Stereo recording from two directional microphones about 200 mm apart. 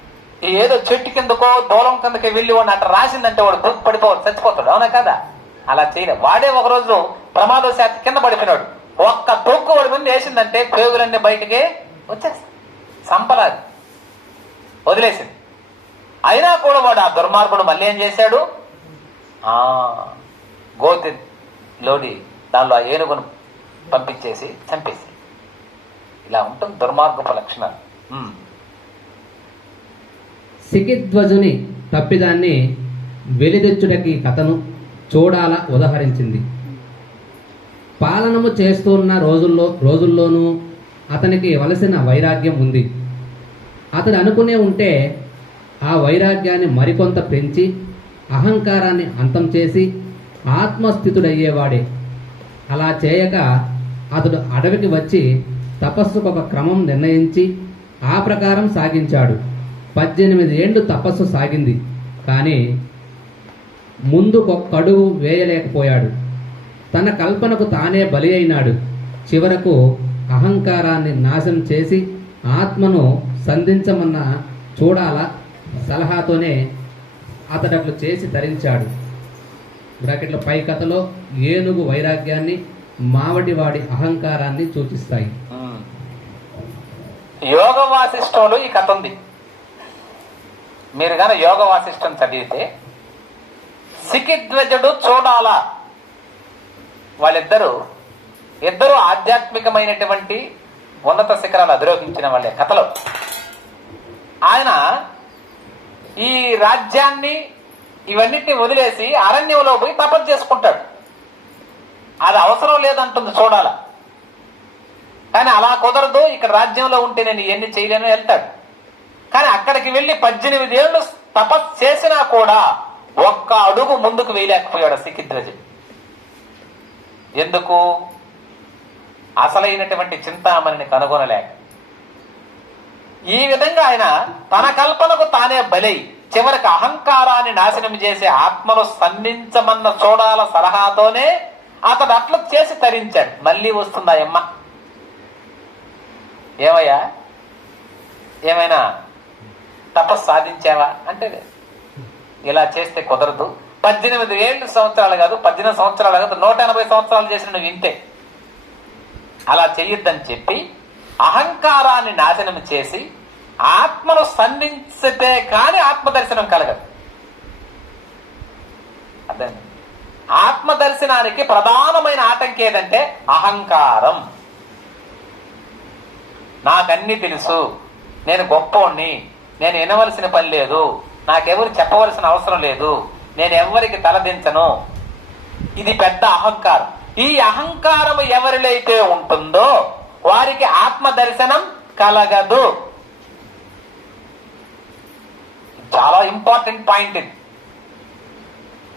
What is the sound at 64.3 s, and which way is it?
Speech, 30° left (ahead or behind).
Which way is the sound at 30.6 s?
30° left (ahead or behind).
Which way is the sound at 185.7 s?
10° right (ahead or behind).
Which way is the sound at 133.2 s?
10° right (ahead or behind).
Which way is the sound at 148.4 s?
10° right (ahead or behind).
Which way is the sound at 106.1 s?
10° right (ahead or behind).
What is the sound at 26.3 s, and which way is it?
Speech, 10° right (ahead or behind).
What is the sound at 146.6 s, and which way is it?
Speech, 10° right (ahead or behind).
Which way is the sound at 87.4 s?
10° right (ahead or behind).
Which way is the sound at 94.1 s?
10° right (ahead or behind).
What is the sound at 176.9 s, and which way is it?
Speech, 10° right (ahead or behind).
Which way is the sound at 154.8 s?
10° right (ahead or behind).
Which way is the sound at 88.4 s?
10° right (ahead or behind).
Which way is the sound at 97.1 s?
10° right (ahead or behind).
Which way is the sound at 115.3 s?
10° right (ahead or behind).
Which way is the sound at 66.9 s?
30° left (ahead or behind).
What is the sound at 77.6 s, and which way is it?
Speech, 35° left (ahead or behind).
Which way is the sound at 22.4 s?
10° right (ahead or behind).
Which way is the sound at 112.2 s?
10° right (ahead or behind).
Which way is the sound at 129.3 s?
10° right (ahead or behind).